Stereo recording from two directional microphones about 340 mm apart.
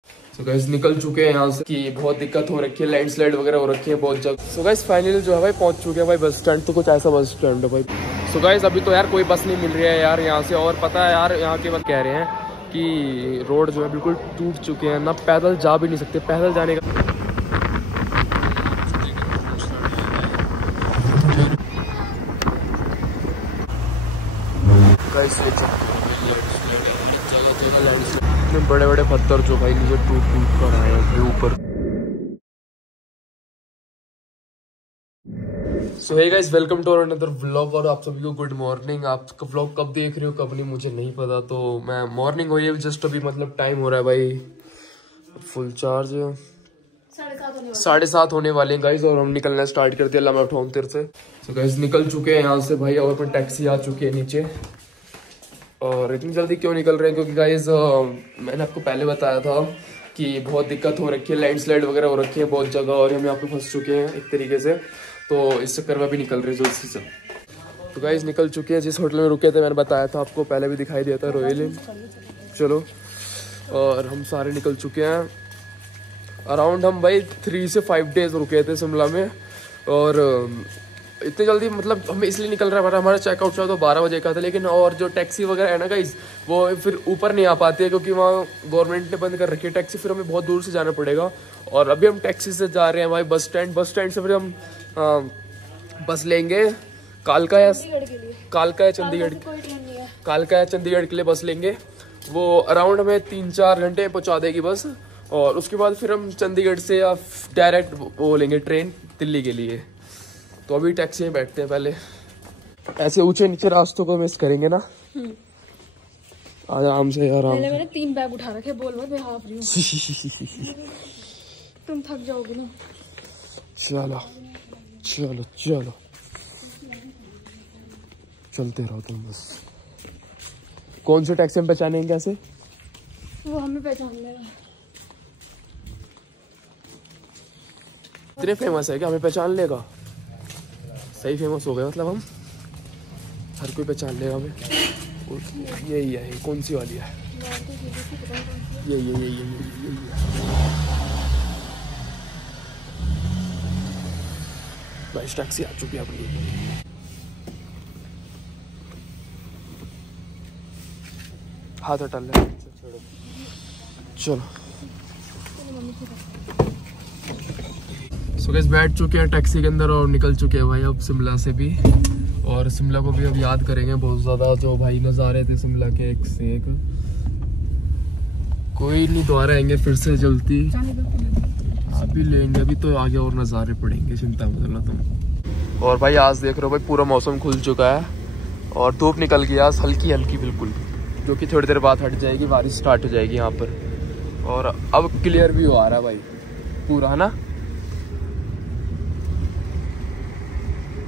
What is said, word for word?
So guys निकल चुके हैं यहाँ से कि बहुत दिक्कत हो रखी है, लैंडस्लाइड वगैरह हो रखी है बहुत जगह। सो गाइस फाइनली जो है भाई पहुंच चुके हैं भाई बस स्टैंड। तो कुछ ऐसा बस स्टैंड है भाई। सो गाइस अभी तो यार कोई बस नहीं मिल रही है यार यहाँ से। और पता है यार यहाँ के बस कह रहे हैं कि रोड जो है बिल्कुल टूट चुके हैं, ना पैदल जा भी नहीं सकते, पैदल जाने का बड़े बड़े पत्थर जो भाई नीचे टूट टूट कर आए हैं ऊपर। सो hey guys welcome to another vlog. और आप सभी को गुड मॉर्निंग। आप व्लॉग कब देख रहे हो कब नहीं मुझे नहीं पता, तो मैं मॉर्निंग हुई है जस्ट अभी, मतलब टाइम हो रहा है भाई फुल चार्ज साढ़े सात होने वाले हैं गाइस। और हम निकलना स्टार्ट कर दिया, मैं उठाऊं तेरे से। सो गाइस निकल चुके हैं यहाँ से भाई, और फिर टैक्सी आ चुकी है नीचे। और इतनी जल्दी क्यों निकल रहे हैं क्योंकि गाइस मैंने आपको पहले बताया था कि बहुत दिक्कत हो रखी है, लैंडस्लाइड वगैरह हो रखी है बहुत जगह, और हम यहाँ पे फंस चुके हैं एक तरीके से। तो इस चक्कर में भी निकल रहे हैं जल्दी से। तो गाइस निकल चुके हैं जिस होटल में रुके थे, मैंने बताया था आपको, पहले भी दिखाई दिया था, रॉयल इन। चलो और हम सारे निकल चुके हैं। अराउंड हम भाई थ्री से फाइव डेज रुके थे शिमला में। और इतनी जल्दी मतलब हमें इसलिए निकल रहा है, हमारा चेकआउट था तो बारह बजे का था, लेकिन और जो टैक्सी वगैरह है ना गाइस वो फिर ऊपर नहीं आ पाती है क्योंकि वहाँ गवर्नमेंट ने बंद कर रखी है टैक्सी। फिर हमें बहुत दूर से जाना पड़ेगा। और अभी हम टैक्सी से जा रहे हैं भाई बस स्टैंड। बस स्टैंड से फिर हम आ, बस लेंगे कालका या कालका या चंडीगढ़ कालका या चंडीगढ़ के लिए बस लेंगे। वो अराउंड हमें तीन चार घंटे पहुँचा देगी बस। और उसके बाद फिर हम चंडीगढ़ से या डायरेक्ट वो लेंगे ट्रेन दिल्ली के लिए। तो अभी टैक्सी में बैठते हैं पहले। ऐसे ऊंचे नीचे रास्तों को मिस करेंगे ना आराम से आराम से। मैंने तीन बैग उठा रखे, बोल मत मैं हाफ रही हूँ। तुम थक जाओगे ना। चलो चलो चलो चलते रहो तुम बस। कौन से टैक्सी में पहचानेंगे कैसे? वो हमें पहचान लेगा। इतने फेमस है क्या हमें पहचान लेगा? सही फेमस हो गया मतलब हम, हर कोई पहचान लेगा हमें। यही है, कौन सी वाली है? यही यही यही यही बस टैक्सी आ चुकी है अपनी। हाथ हटा ले, चलो। सो गाइस बैठ चुके हैं टैक्सी के अंदर और निकल चुके हैं भाई अब शिमला से भी। और शिमला को भी अब याद करेंगे बहुत ज़्यादा, जो भाई नज़ारे थे शिमला के एक से एक। कोई नहीं, दोबारा आएंगे फिर से जल्दी, अभी लेंगे। अभी तो आगे और नज़ारे पड़ेंगे, चिंता मत करना तुम। और भाई आज देख रहे हो भाई पूरा मौसम खुल चुका है और धूप निकल गई आज हल्की हल्की बिल्कुल, जो कि थोड़ी देर बाद हट जाएगी, बारिश स्टार्ट हो जाएगी यहाँ पर। और अब क्लियर भी आ रहा है भाई पूरा, है ना।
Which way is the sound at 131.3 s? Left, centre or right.
Centre.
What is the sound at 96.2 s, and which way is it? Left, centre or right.
Speech, centre.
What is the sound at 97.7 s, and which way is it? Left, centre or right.
A woman's voice, left.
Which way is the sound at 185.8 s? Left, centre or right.
Centre.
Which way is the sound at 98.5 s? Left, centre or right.
Centre.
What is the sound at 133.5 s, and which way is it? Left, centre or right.
A woman's voice, centre.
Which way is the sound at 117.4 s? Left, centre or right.
Centre.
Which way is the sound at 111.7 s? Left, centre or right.
Centre.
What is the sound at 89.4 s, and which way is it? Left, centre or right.
Speech, centre.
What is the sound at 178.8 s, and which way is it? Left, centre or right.
Speech, centre.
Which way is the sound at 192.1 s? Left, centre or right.
Centre.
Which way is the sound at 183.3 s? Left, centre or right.
Centre.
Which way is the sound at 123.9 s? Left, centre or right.
Centre.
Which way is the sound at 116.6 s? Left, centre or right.
Centre.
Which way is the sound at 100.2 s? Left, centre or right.
Centre.